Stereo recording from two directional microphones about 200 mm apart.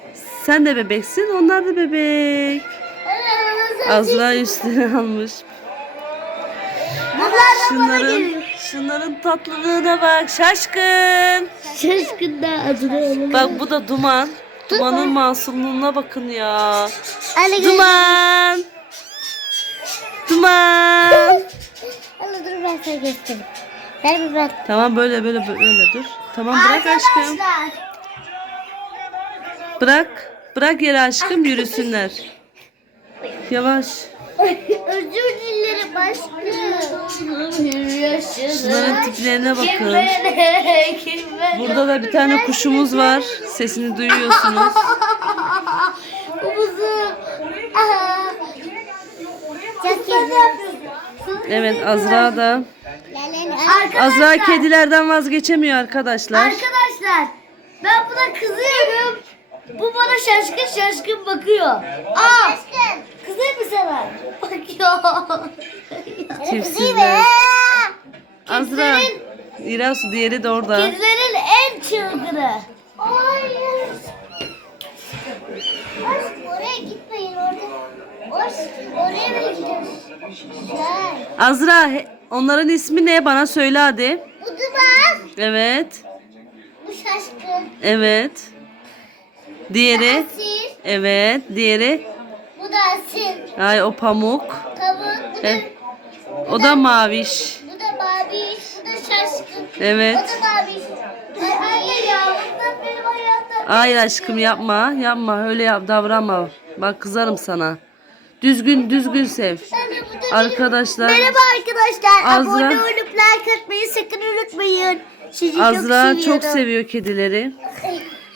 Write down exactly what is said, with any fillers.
Sen de bebeksin, onlar da bebek. Azra üstüne almış. Şunların, şunların tatlılığına bak. Şaşkın. Şaşkın da Azra. Bak bu da Duman. Duman'ın masumluğuna bakın ya. Duman. Duman. Allah dur ben sana göstereyim. Ver bir bak. Tamam böyle böyle böyle dur. Tamam bırak aşkım. Bırak. Bırak yere aşkım, yürüsünler. Yavaş. Özür dilerim aşkım. Şunların tiplerine bakın. Burada da bir tane kuşumuz var. Sesini duyuyorsunuz. Evet Azra da. Azra kedilerden vazgeçemiyor arkadaşlar. Arkadaşlar ben buna kızıyorum. Bu bana şaşkın şaşkın bakıyor. Aa, kızıyor mu sana? Bakıyor. Tipsizler. Azra. İrasu diğeri de orada. Kedilerin en çılgını. Hayır. Oraya gitmeyin orada. Oraya mı gidiyorsun? Azra onların ismi ne? Bana söyle hadi. Bu Duman. Evet. Bu şaşkın. Evet. Diğeri? Asil. Evet. Diğeri? Bu da Asil. Ay o Pamuk. Pamuk. Bu da, e, bu o da, da Maviş. Bu da Maviş. Bu da Şaşkın. Evet. O da Maviş. Hayır ya. Bundan benim hayatım. Hayır aşkım yapma. Yapma. Öyle yap, davranma. Bak kızarım sana. Düzgün düzgün sev. Arkadaşlar. Merhaba arkadaşlar. Azra, abone olup like atmayı sakın unutmayın. Sizi Azra çok, çok seviyor kedileri.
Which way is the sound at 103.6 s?
10° left (ahead or behind).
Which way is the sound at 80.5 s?
25° left (ahead or behind).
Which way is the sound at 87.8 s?
5° left (ahead or behind).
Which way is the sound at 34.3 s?
35° left (ahead or behind).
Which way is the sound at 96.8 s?
Centre (ahead or behind).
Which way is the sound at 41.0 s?
5° left (ahead or behind).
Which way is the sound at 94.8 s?
20° left (ahead or behind).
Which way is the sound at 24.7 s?
5° right (ahead or behind).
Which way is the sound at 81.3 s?
10° left (ahead or behind).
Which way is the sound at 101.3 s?
20° left (ahead or behind).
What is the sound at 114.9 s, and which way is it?
A child's voice, 50° left (ahead or behind).